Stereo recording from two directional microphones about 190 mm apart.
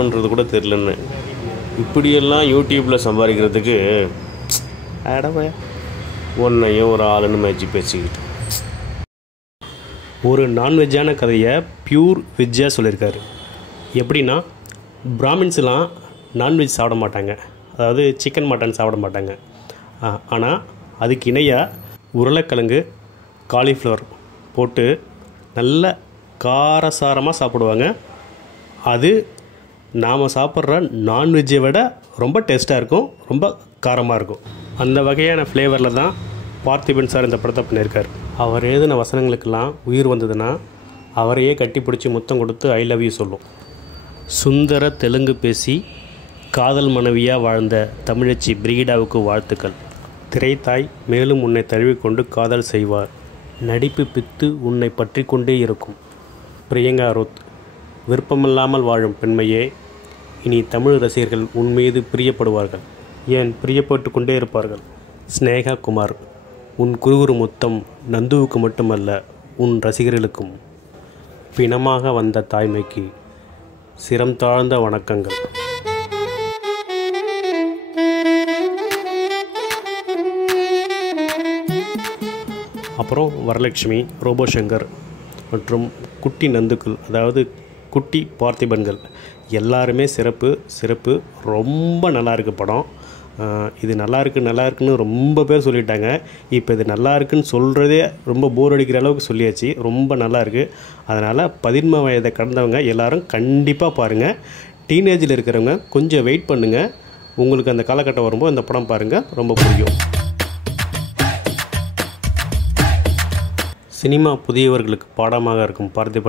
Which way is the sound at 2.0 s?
30° left (ahead or behind).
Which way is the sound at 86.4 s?
35° left (ahead or behind).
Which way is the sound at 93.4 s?
35° left (ahead or behind).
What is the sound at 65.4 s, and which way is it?
Speech, 40° left (ahead or behind).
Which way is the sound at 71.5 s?
30° left (ahead or behind).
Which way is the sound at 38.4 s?
25° left (ahead or behind).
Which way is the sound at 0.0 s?
35° left (ahead or behind).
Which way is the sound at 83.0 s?
40° left (ahead or behind).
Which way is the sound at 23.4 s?
40° left (ahead or behind).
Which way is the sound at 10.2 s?
35° left (ahead or behind).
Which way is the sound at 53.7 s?
25° left (ahead or behind).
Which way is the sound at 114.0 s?
30° left (ahead or behind).